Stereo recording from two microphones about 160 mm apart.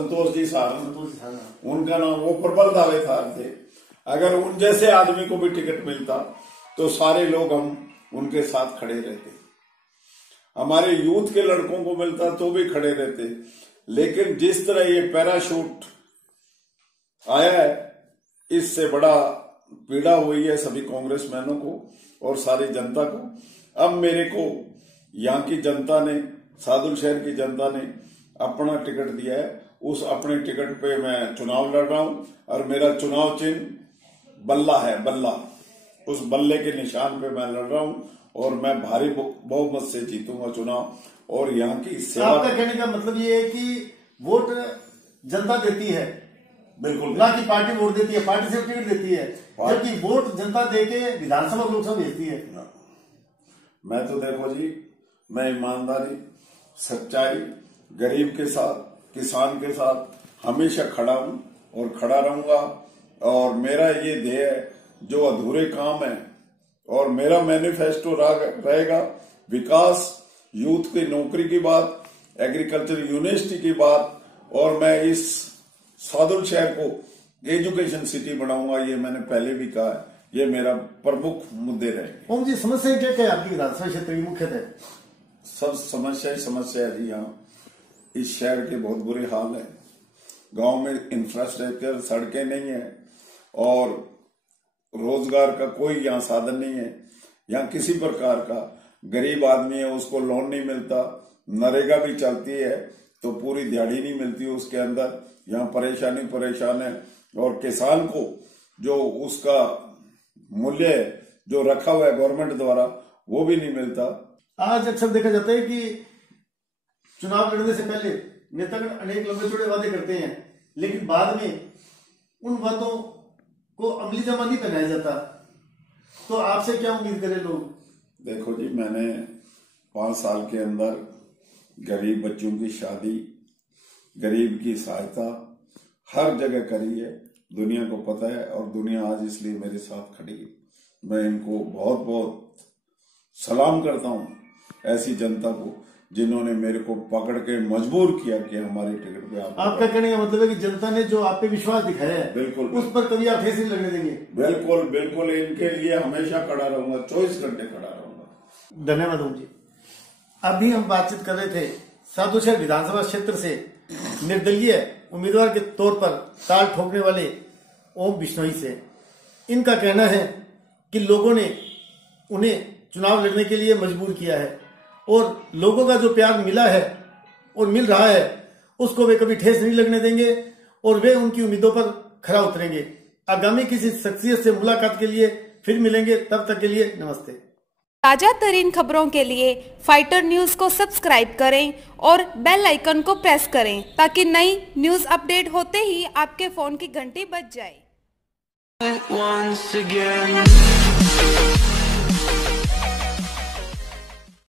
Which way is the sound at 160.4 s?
15° right (ahead or behind).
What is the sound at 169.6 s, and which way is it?
A man's voice, 50° right (ahead or behind).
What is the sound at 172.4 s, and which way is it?
A man's voice, 50° right (ahead or behind).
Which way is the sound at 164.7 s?
50° right (ahead or behind).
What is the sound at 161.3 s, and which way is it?
Speech, centre (ahead or behind).